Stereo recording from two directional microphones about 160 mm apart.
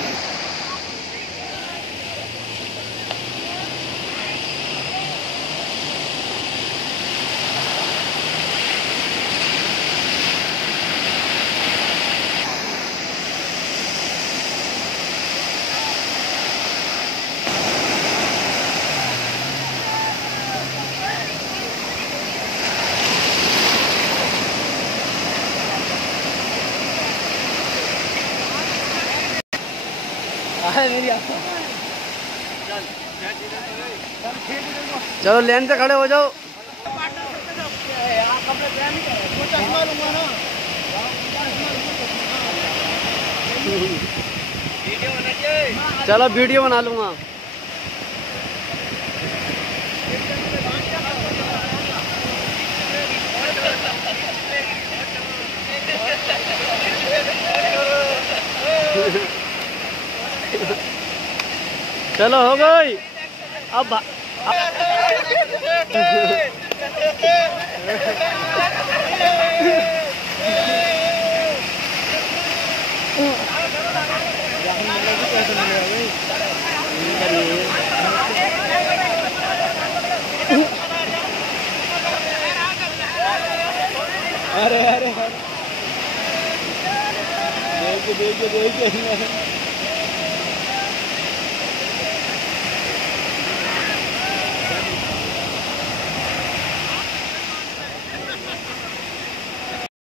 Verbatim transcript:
चलो लाइन से खड़े हो जाओ। चलो वीडियो बना लूंगा। चलो हो गई अब, अब अरे अरे देख देख देख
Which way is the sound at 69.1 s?
5° right (ahead or behind).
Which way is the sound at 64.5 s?
Centre (ahead or behind).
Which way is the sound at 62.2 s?
5° right (ahead or behind).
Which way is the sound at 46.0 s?
15° right (ahead or behind).